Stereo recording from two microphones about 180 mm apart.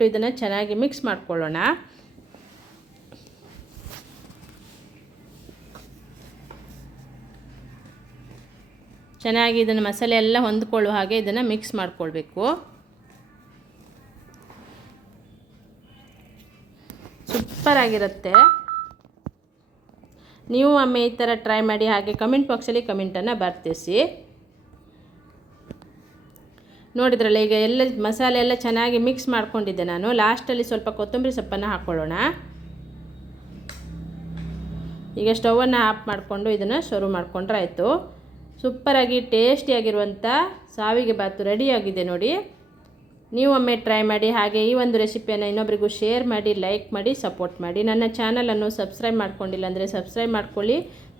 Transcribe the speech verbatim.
ಇದನ್ನು ಚೆನ್ನಾಗಿ ಮಿಕ್ಸ್ ಮಾಡ್ಕೊಳ್ಳೋಣ. ಚೆನ್ನಾಗಿ ಇದನ್ನು ಮಸಾಲೆ ಎಲ್ಲ ಹೊಂದ್ಕೊಳ್ಳೋ ಹಾಗೆ ಇದನ್ನು ಮಿಕ್ಸ್ ಮಾಡ್ಕೊಳ್ಬೇಕು. ಸೂಪರಾಗಿರುತ್ತೆ. ನೀವು ಒಮ್ಮೆ ಈ ಥರ ಟ್ರೈ ಮಾಡಿ, ಹಾಗೆ ಕಮೆಂಟ್ ಬಾಕ್ಸಲ್ಲಿ ಕಮೆಂಟನ್ನು ಬರ್ತಿಸಿ. ನೋಡಿದ್ರಲ್ಲ, ಈಗ ಎಲ್ಲ ಮಸಾಲೆ ಎಲ್ಲ ಚೆನ್ನಾಗಿ ಮಿಕ್ಸ್ ಮಾಡ್ಕೊಂಡಿದ್ದೆ ನಾನು. ಲಾಸ್ಟಲ್ಲಿ ಸ್ವಲ್ಪ ಕೊತ್ತಂಬರಿ ಸೊಪ್ಪನ್ನು ಹಾಕ್ಕೊಳ್ಳೋಣ. ಈಗ ಸ್ಟವನ್ನು ಆಫ್ ಮಾಡಿಕೊಂಡು ಇದನ್ನು ಸರ್ವ್ ಮಾಡಿಕೊಂಡ್ರೆ ಆಯಿತು. ಸೂಪರಾಗಿ ಟೇಸ್ಟಿಯಾಗಿರುವಂಥ ಸಾವಿಗೆ ಬಾತು ರೆಡಿಯಾಗಿದೆ ನೋಡಿ. ನೀವು ಒಮ್ಮೆ ಟ್ರೈ ಮಾಡಿ, ಹಾಗೆ ಈ ಒಂದು ರೆಸಿಪಿಯನ್ನು ಇನ್ನೊಬ್ಬರಿಗೂ ಶೇರ್ ಮಾಡಿ, ಲೈಕ್ ಮಾಡಿ, ಸಪೋರ್ಟ್ ಮಾಡಿ. ನನ್ನ ಚಾನಲನ್ನು ಸಬ್ಸ್ಕ್ರೈಬ್ ಮಾಡ್ಕೊಂಡಿಲ್ಲ ಅಂದರೆ ಸಬ್ಸ್ಕ್ರೈಬ್ ಮಾಡ್ಕೊಳ್ಳಿ.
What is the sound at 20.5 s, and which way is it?
A woman's voice, centre (ahead or behind).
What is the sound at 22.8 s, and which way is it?
A woman's voice, centre (ahead or behind).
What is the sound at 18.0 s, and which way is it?
A woman's voice, 5° right (ahead or behind).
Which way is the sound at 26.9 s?
5° left (ahead or behind).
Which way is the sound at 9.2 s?
Centre (ahead or behind).